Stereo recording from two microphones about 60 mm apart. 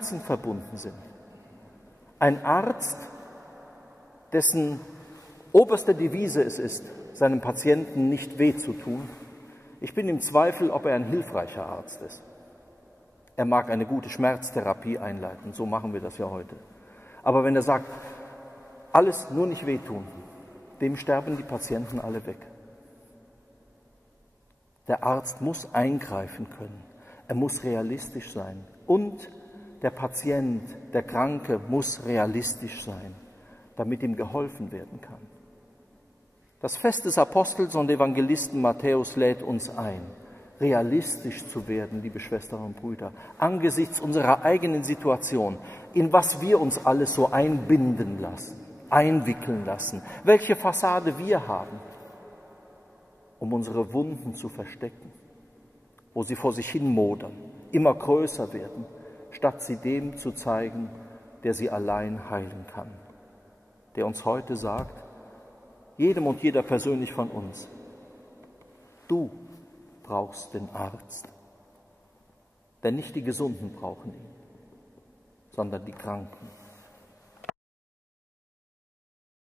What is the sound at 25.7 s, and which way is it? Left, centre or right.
Speech, left.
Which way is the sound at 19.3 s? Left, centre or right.
Left.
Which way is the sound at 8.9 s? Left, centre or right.
Left.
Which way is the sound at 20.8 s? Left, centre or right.
Left.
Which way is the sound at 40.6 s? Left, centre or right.
Left.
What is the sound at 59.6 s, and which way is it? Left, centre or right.
A man's voice, left.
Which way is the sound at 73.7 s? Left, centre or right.
Left.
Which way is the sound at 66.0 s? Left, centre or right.
Left.